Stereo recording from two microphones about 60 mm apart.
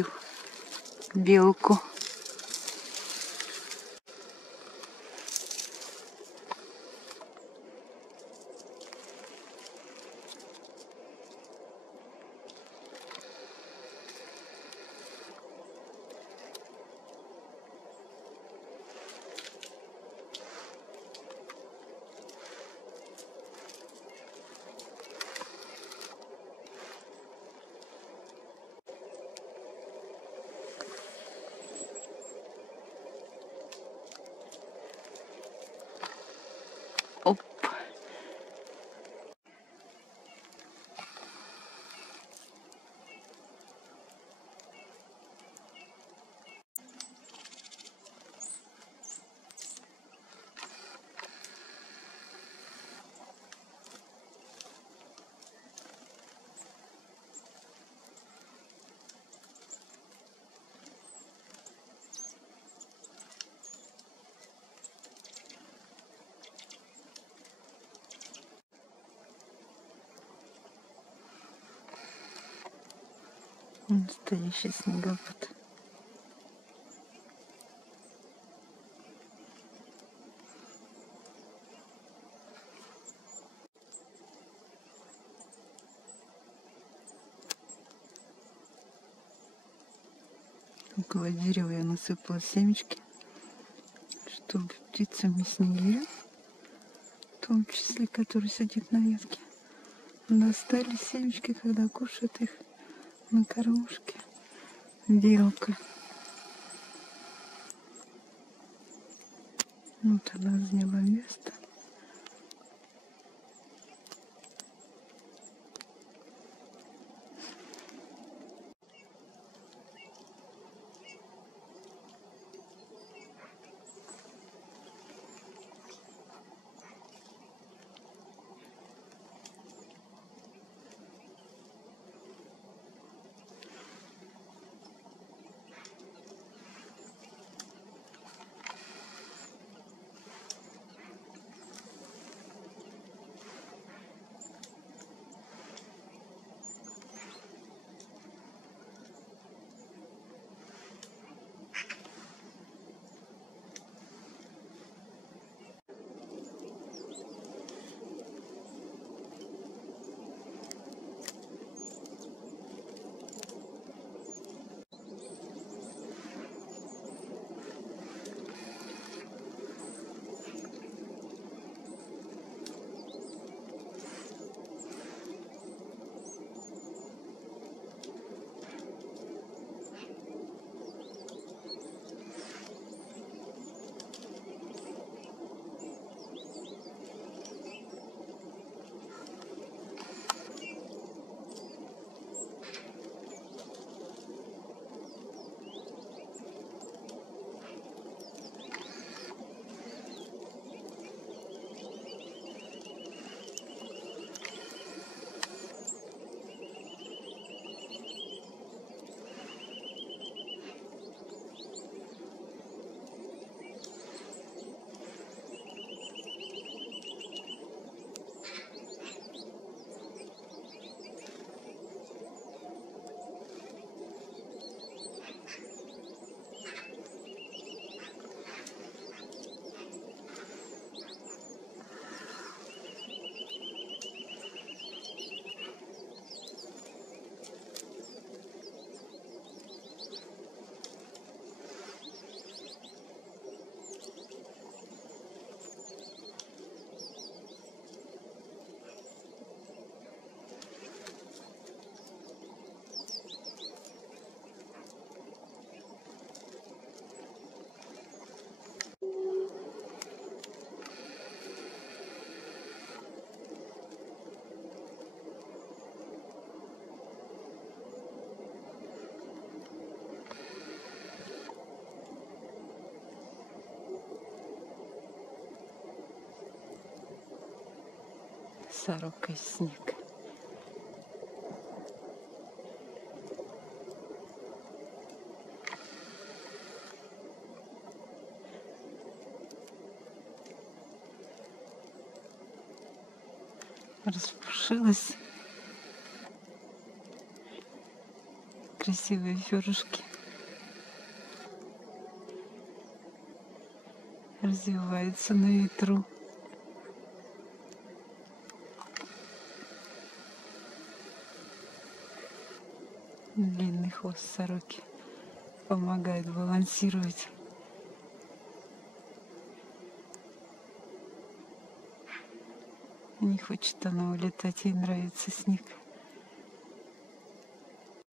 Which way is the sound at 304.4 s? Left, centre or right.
Left.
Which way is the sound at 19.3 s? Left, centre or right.
Centre.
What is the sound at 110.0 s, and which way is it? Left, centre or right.
Speech, left.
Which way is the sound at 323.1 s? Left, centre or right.
Left.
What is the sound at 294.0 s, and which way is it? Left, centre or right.
Speech, left.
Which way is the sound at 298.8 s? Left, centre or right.
Left.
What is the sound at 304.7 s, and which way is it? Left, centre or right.
Speech, left.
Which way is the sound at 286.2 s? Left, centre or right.
Right.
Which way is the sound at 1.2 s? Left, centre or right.
Centre.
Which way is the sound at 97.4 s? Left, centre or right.
Left.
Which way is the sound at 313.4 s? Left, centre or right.
Left.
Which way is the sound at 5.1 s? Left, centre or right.
Centre.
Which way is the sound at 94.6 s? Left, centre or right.
Left.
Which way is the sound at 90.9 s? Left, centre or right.
Left.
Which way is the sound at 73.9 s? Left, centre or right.
Centre.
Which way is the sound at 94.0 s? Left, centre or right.
Left.